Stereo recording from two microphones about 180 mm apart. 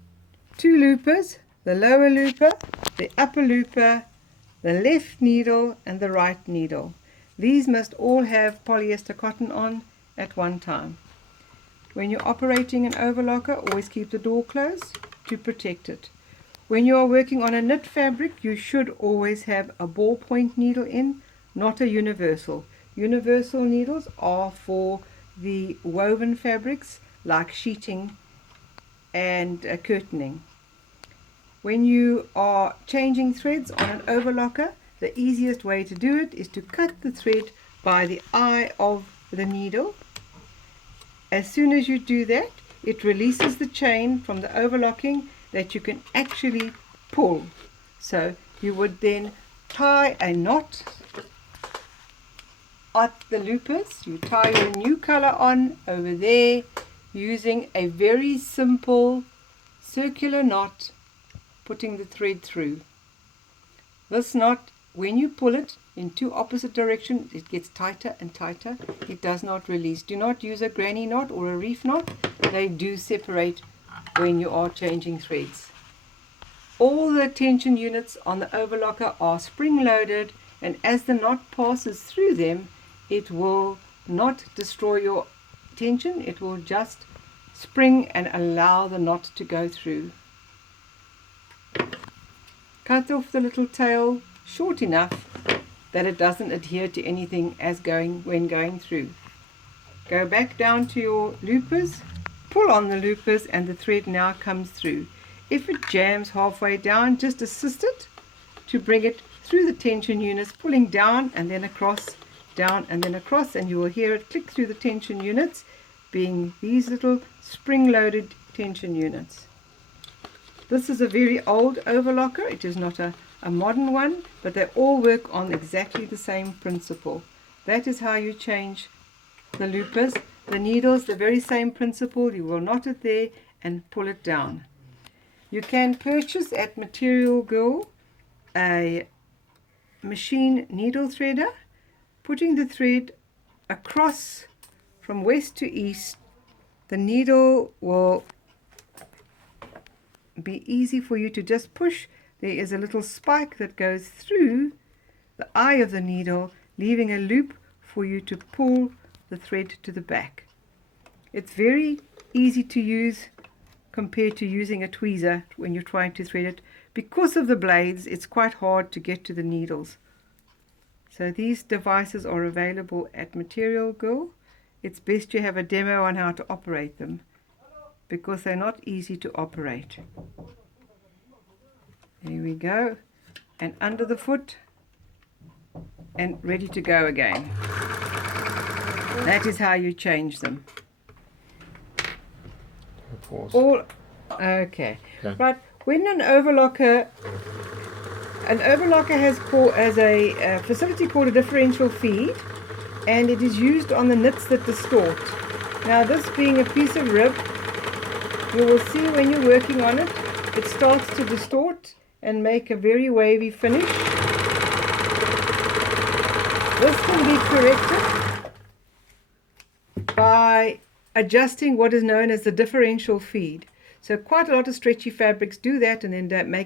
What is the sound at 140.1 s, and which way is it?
Speech, 45° left (ahead or behind).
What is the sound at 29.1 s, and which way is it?
Speech, 40° left (ahead or behind).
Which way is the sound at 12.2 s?
40° left (ahead or behind).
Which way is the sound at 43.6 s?
60° left (ahead or behind).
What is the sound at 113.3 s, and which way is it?
Speech, 45° left (ahead or behind).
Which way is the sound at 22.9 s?
40° left (ahead or behind).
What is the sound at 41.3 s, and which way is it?
Speech, 40° left (ahead or behind).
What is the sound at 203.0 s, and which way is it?
Speech, 45° left (ahead or behind).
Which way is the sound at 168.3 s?
85° left.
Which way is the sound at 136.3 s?
55° left (ahead or behind).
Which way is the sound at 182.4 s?
40° left (ahead or behind).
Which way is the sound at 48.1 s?
40° left (ahead or behind).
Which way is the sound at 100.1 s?
35° left (ahead or behind).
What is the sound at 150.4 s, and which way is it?
Speech, 45° left (ahead or behind).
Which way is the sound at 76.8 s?
35° left (ahead or behind).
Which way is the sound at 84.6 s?
40° left (ahead or behind).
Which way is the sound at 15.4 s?
40° left (ahead or behind).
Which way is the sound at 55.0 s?
30° left (ahead or behind).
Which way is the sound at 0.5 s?
55° left (ahead or behind).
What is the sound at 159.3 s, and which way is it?
Speech, 45° left (ahead or behind).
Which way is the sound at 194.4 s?
45° left (ahead or behind).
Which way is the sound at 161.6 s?
45° left (ahead or behind).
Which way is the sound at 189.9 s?
40° left (ahead or behind).